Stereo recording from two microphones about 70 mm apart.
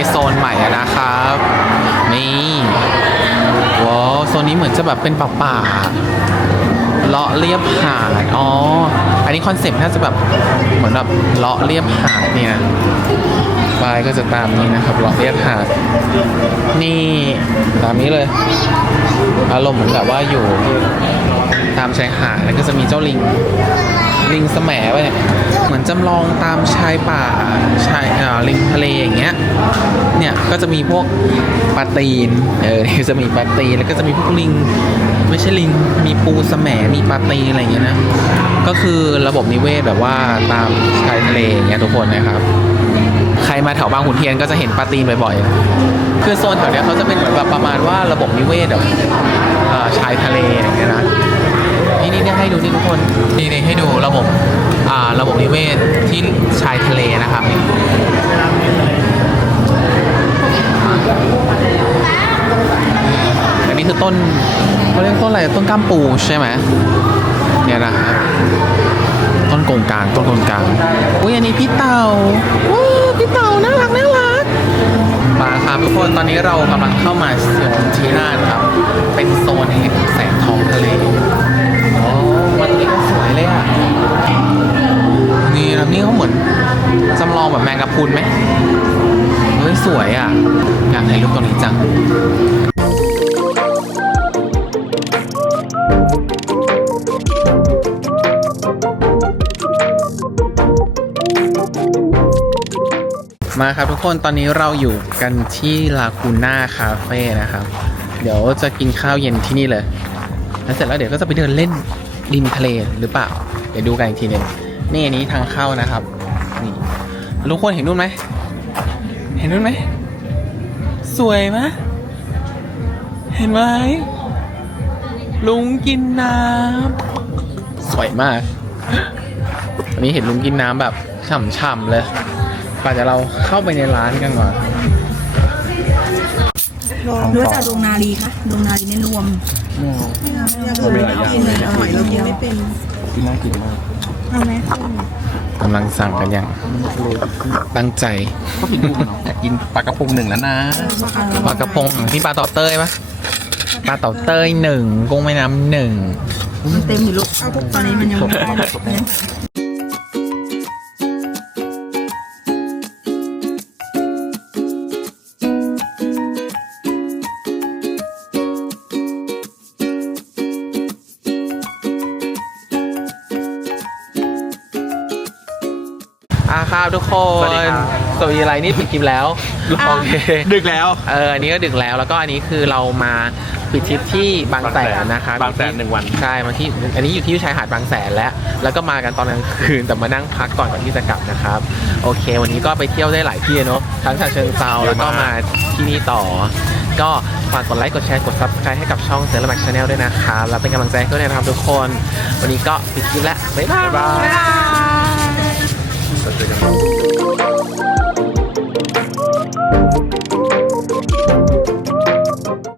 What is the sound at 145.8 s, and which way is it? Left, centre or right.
Speech, centre.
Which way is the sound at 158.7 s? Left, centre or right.
Right.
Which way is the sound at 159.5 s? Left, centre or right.
Centre.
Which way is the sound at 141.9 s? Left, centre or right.
Left.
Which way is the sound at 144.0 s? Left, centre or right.
Centre.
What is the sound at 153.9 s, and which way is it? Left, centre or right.
Speech, centre.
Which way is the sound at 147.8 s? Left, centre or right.
Centre.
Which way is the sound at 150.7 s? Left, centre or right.
Right.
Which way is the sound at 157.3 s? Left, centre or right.
Left.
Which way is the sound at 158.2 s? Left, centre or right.
Right.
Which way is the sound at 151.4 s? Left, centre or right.
Centre.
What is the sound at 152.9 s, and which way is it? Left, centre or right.
Coin, right.